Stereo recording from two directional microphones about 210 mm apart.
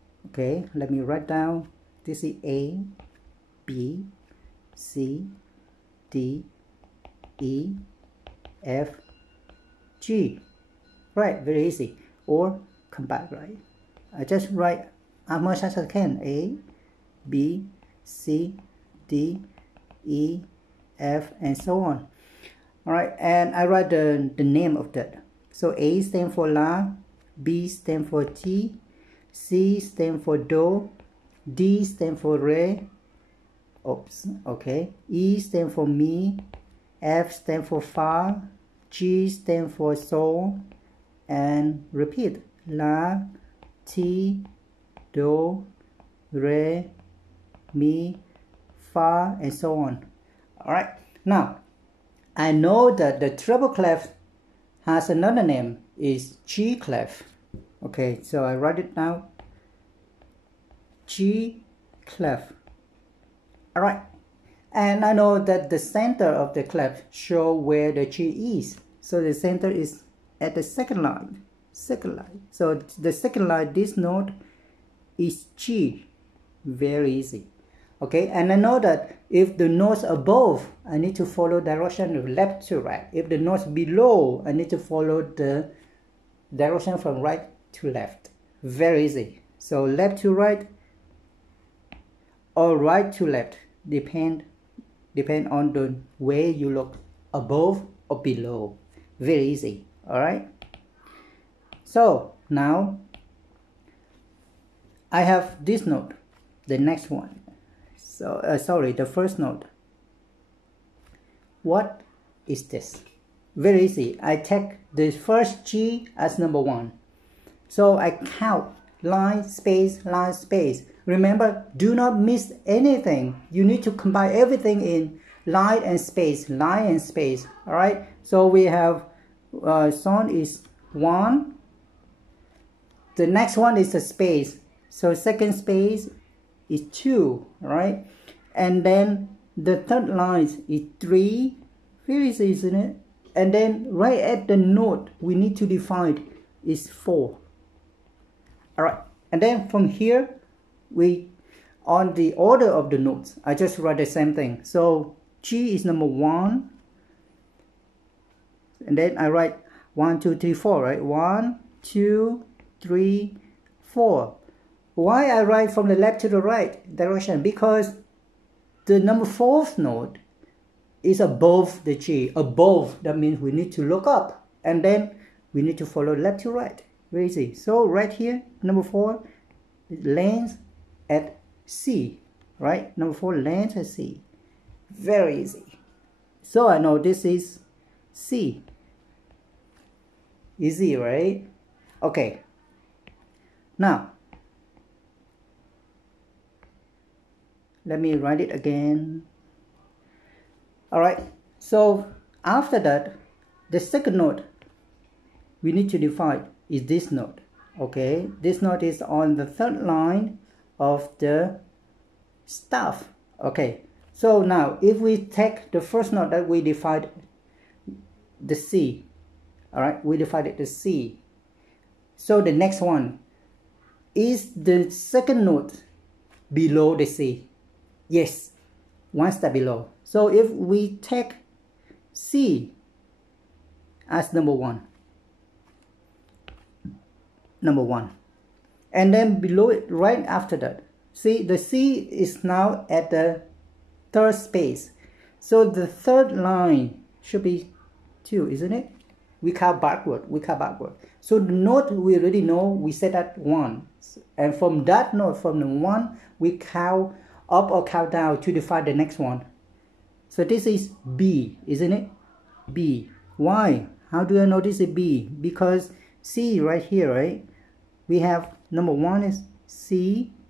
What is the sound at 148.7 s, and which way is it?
Speech, 5° left (ahead or behind).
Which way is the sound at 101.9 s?
5° left (ahead or behind).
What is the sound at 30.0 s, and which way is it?
Speech, 5° left (ahead or behind).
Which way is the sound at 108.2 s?
10° left (ahead or behind).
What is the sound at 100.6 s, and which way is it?
Finger snapping, 25° left (ahead or behind).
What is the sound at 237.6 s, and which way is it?
Speech, 10° left (ahead or behind).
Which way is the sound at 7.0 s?
5° left (ahead or behind).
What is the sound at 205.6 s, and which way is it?
Speech, 20° left (ahead or behind).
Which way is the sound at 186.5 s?
5° left (ahead or behind).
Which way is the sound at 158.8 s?
5° left (ahead or behind).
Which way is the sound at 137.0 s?
5° left (ahead or behind).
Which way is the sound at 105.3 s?
20° left (ahead or behind).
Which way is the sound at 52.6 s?
5° left (ahead or behind).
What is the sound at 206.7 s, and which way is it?
Speech, 20° left (ahead or behind).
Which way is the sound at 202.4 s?
5° left (ahead or behind).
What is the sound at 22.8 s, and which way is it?
Speech, 10° left (ahead or behind).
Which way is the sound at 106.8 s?
5° left (ahead or behind).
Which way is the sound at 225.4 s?
5° left (ahead or behind).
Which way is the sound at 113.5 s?
Centre (ahead or behind).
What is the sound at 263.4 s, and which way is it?
Speech, 5° left (ahead or behind).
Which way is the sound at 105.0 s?
Centre (ahead or behind).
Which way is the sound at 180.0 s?
5° left (ahead or behind).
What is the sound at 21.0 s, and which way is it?
Speech, centre (ahead or behind).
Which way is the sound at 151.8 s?
Centre (ahead or behind).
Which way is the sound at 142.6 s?
5° left (ahead or behind).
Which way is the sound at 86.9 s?
Centre (ahead or behind).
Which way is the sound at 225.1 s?
Centre (ahead or behind).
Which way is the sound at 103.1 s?
25° left (ahead or behind).